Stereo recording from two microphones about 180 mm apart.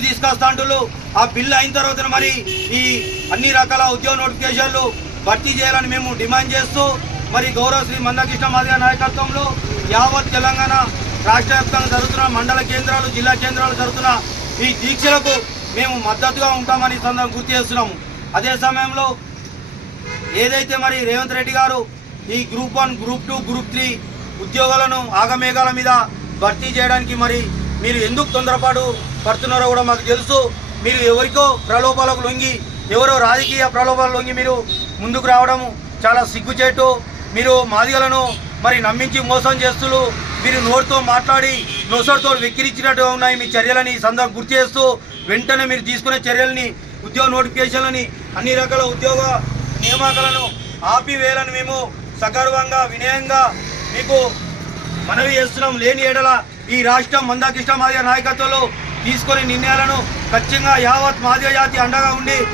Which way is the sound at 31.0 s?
15° left (ahead or behind).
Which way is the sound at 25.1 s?
10° left (ahead or behind).